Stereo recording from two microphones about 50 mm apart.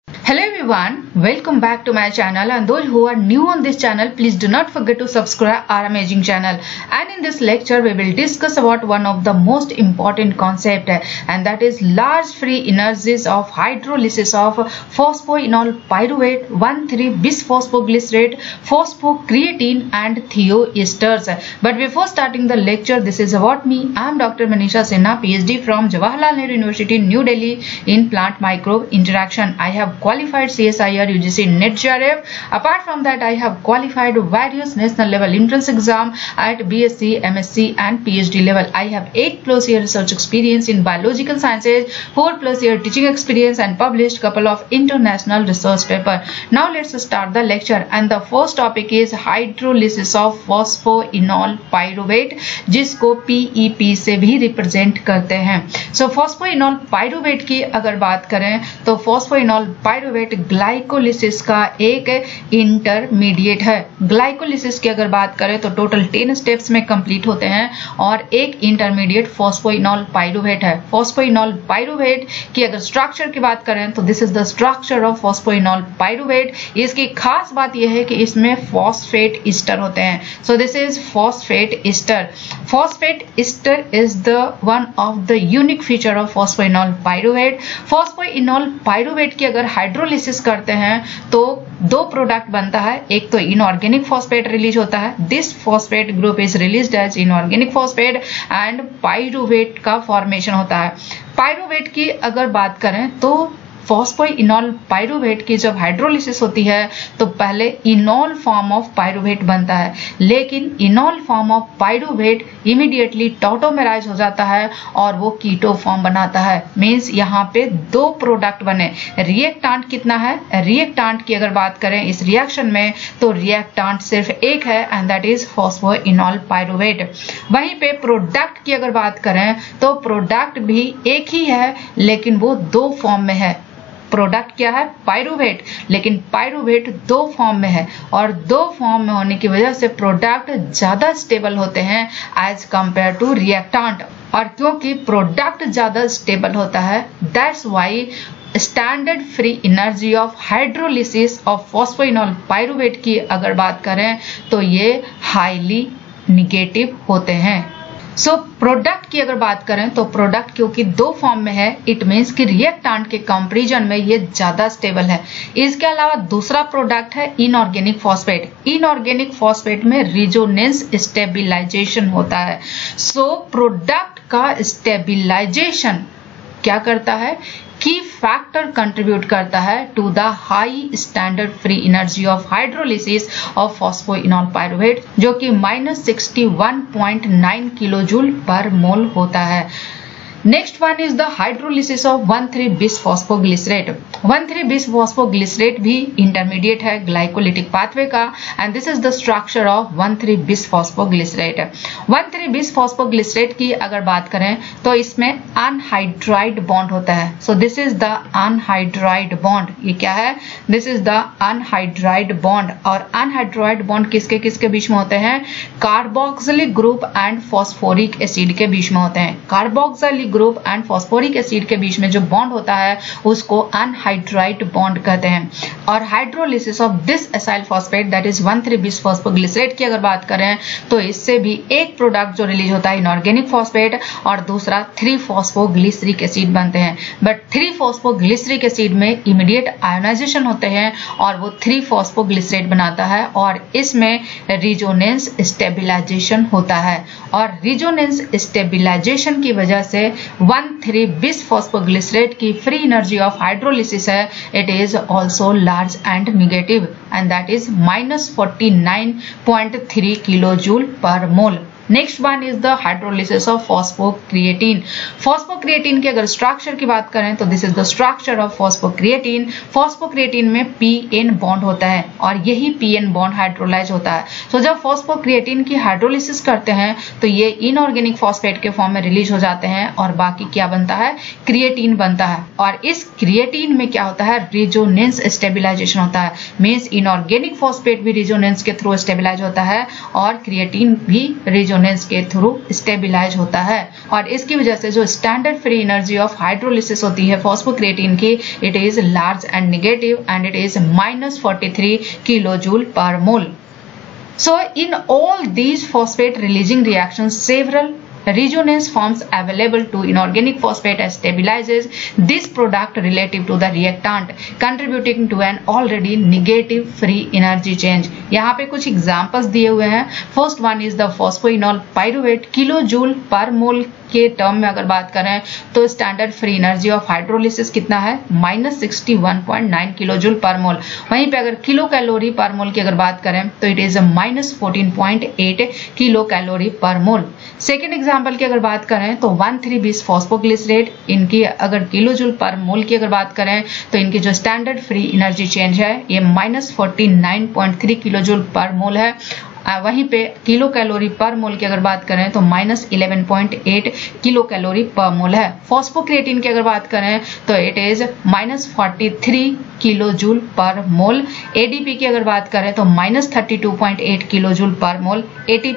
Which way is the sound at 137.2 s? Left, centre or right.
Centre.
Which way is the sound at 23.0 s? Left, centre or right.
Centre.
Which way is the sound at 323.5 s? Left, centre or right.
Centre.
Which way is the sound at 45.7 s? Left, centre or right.
Centre.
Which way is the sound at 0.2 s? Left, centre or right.
Centre.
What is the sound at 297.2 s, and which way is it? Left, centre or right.
Speech, centre.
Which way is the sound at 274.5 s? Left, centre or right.
Centre.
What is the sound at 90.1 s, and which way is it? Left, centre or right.
Speech, centre.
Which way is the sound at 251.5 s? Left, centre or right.
Centre.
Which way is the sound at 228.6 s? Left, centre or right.
Centre.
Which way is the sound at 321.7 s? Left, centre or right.
Right.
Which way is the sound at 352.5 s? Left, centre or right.
Centre.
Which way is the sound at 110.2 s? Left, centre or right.
Centre.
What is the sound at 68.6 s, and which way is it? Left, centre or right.
A woman's voice, centre.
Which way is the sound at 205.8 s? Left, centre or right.
Centre.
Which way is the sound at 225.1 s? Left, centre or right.
Centre.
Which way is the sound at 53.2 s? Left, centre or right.
Centre.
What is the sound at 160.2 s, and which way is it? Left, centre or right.
A woman's voice, centre.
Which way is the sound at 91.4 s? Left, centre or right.
Centre.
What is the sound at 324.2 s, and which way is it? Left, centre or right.
A woman's voice, centre.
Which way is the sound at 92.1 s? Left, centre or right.
Centre.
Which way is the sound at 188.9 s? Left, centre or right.
Right.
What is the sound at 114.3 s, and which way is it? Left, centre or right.
A woman's voice, centre.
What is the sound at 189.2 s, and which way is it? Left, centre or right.
Speech, centre.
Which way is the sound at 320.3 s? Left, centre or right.
Centre.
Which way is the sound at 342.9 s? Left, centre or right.
Centre.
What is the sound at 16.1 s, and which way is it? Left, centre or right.
A woman's voice, centre.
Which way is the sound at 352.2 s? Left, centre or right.
Centre.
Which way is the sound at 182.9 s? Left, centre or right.
Centre.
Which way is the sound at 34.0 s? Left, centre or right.
Centre.